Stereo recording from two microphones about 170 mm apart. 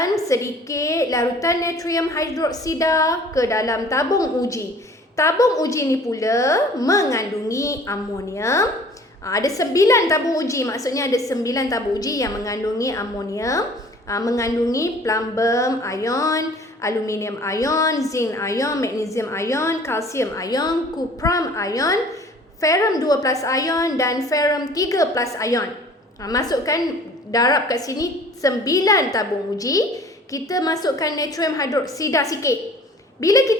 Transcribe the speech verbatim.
sedikit larutan natrium hidroksida ke dalam tabung uji. Tabung uji ni pula mengandungi amonium. Ada sembilan tabung uji, maksudnya ada sembilan tabung uji yang mengandungi amonium, mengandungi plumbum ion, aluminium ion, zinc ion, magnesium ion, kalsium ion, cuprum ion, ferrum dua plus ion dan ferrum tiga plus ion. Masukkan darab kat sini sembilan tabung uji, kita masukkan natrium hidroksida sikit. Bila kita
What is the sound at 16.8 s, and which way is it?
A woman's voice, 15° left (ahead or behind).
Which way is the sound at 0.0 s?
15° left (ahead or behind).